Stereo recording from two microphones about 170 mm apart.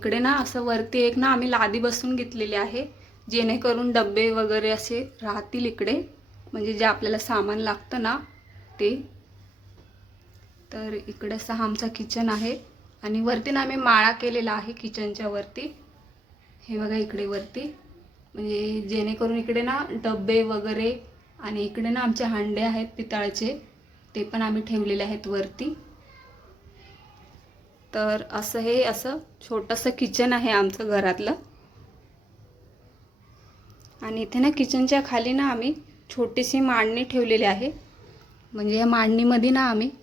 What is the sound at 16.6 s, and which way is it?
A woman's voice, centre (ahead or behind).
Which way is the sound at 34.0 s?
5° left (ahead or behind).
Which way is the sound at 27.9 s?
5° left (ahead or behind).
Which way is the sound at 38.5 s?
30° left (ahead or behind).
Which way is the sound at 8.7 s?
5° left (ahead or behind).